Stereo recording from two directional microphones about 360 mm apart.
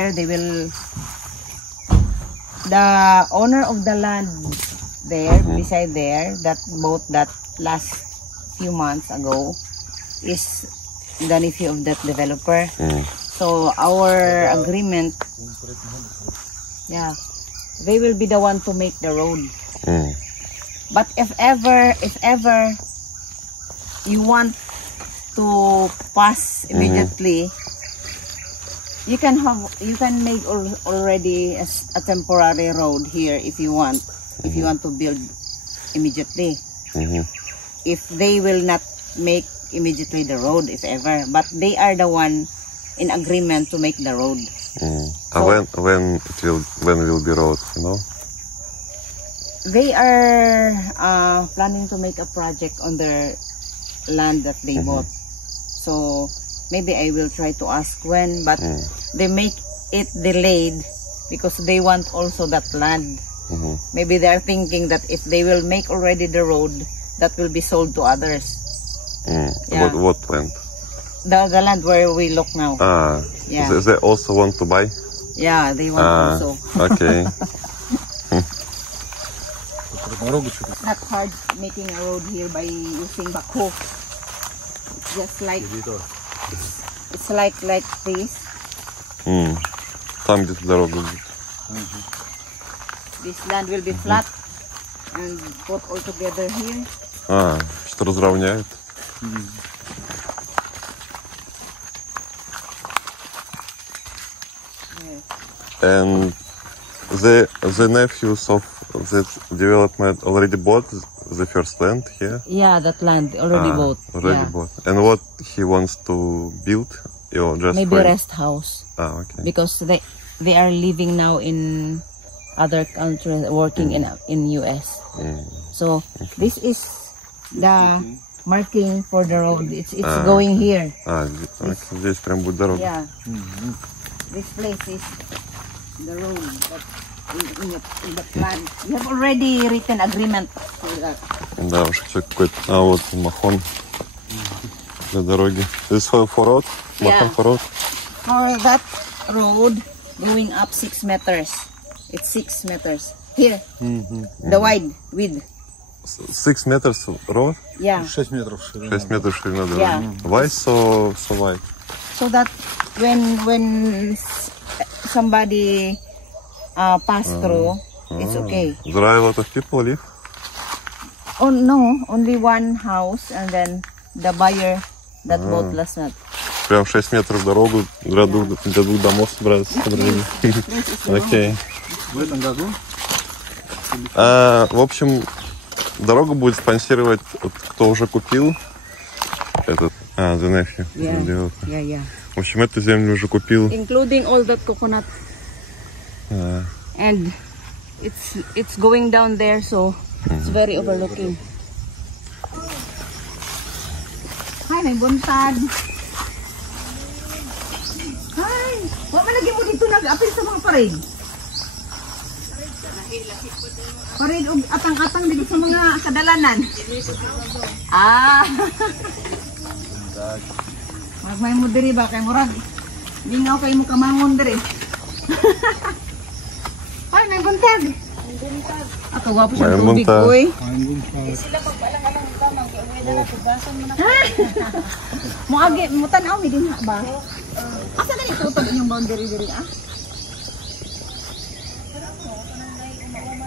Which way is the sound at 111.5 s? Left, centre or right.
Centre.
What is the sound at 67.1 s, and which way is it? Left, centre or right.
Speech, centre.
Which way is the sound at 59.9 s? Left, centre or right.
Centre.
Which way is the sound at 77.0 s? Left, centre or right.
Centre.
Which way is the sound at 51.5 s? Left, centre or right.
Centre.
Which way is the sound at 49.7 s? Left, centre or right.
Centre.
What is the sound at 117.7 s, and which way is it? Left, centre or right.
Speech, centre.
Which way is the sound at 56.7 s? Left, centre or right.
Centre.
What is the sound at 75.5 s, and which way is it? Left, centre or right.
Cricket, left.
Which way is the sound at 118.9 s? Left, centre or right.
Centre.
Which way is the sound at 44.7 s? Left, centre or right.
Centre.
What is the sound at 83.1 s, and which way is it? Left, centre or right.
Speech, centre.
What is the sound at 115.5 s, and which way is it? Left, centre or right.
Speech, centre.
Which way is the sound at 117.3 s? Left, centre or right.
Centre.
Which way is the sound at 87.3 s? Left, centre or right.
Centre.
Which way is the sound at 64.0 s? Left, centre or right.
Centre.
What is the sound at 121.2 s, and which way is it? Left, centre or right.
Speech, centre.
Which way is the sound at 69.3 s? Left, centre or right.
Centre.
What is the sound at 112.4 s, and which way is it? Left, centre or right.
Speech, centre.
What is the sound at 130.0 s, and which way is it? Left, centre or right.
Speech, centre.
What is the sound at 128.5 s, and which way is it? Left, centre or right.
Speech, right.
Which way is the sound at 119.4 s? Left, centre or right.
Centre.